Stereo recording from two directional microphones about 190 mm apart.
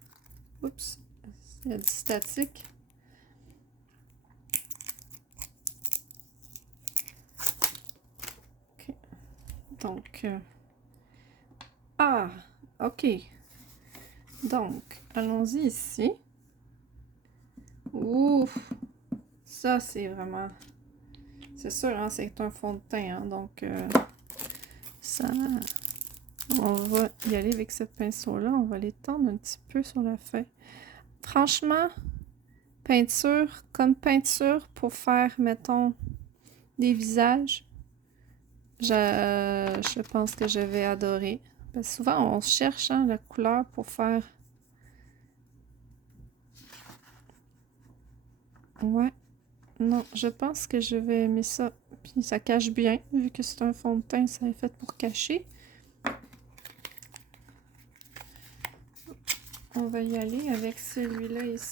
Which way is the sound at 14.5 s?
50° right (ahead or behind).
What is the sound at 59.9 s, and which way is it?
Speech, 50° right (ahead or behind).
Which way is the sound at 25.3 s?
45° right (ahead or behind).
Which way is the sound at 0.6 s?
55° right (ahead or behind).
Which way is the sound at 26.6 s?
55° right (ahead or behind).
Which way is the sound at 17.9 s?
60° right (ahead or behind).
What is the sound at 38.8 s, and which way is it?
Speech, 50° right (ahead or behind).